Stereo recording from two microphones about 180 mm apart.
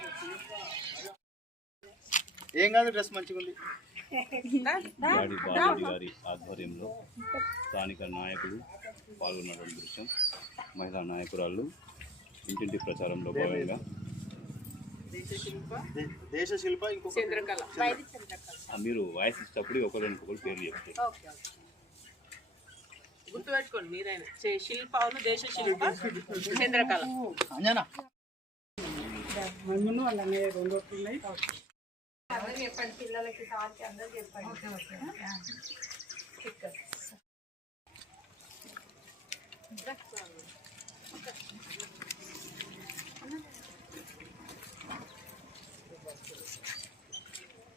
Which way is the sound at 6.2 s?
45° left (ahead or behind).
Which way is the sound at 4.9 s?
20° left (ahead or behind).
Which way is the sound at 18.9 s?
55° left (ahead or behind).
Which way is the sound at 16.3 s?
Centre (ahead or behind).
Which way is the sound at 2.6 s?
10° right (ahead or behind).